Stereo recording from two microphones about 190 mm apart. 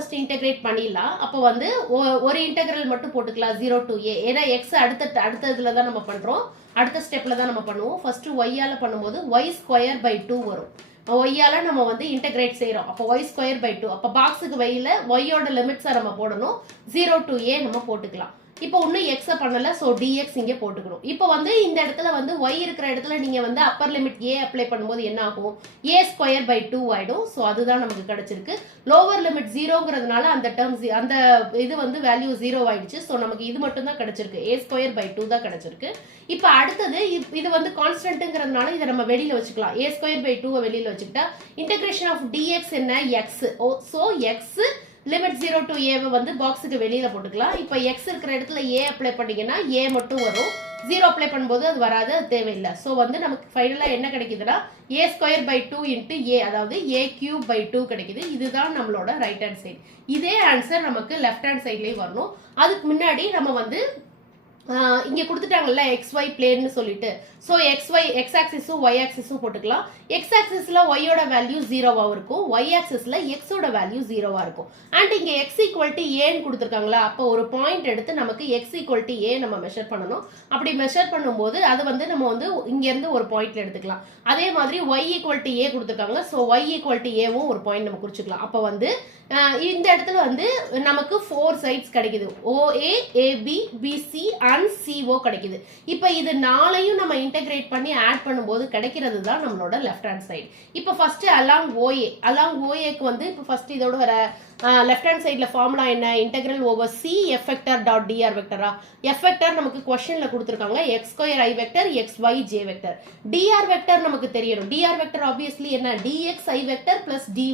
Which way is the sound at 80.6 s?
40° right (ahead or behind).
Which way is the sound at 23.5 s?
40° right (ahead or behind).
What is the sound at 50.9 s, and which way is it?
A woman's voice, 40° right (ahead or behind).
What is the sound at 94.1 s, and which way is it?
A woman's voice, 40° right (ahead or behind).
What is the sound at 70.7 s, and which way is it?
A woman's voice, 40° right (ahead or behind).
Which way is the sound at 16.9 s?
40° right (ahead or behind).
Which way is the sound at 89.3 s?
40° right (ahead or behind).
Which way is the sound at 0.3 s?
40° right (ahead or behind).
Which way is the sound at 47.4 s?
40° right (ahead or behind).